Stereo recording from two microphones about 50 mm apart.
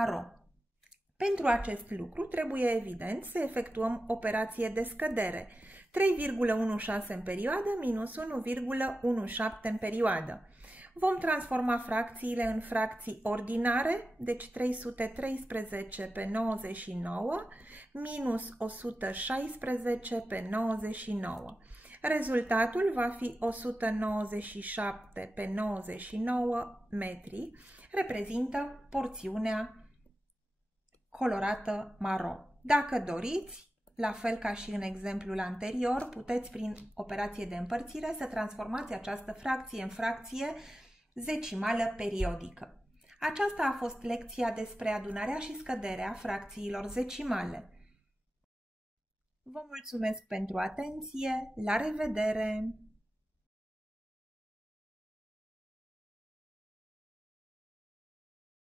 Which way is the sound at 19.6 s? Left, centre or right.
Right.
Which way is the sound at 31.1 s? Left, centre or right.
Centre.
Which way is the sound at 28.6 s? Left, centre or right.
Centre.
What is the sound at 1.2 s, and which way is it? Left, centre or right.
A woman's voice, right.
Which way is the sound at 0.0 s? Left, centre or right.
Centre.